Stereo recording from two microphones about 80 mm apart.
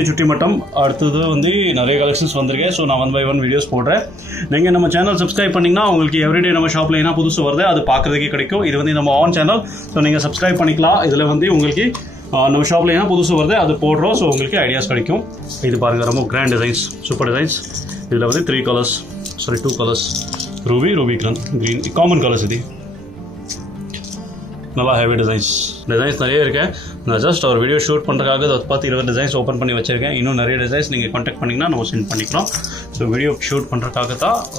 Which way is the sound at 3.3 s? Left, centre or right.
Right.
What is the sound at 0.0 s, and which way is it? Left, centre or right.
Speech, right.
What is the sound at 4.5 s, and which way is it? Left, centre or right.
Speech, right.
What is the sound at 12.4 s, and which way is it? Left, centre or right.
Speech, right.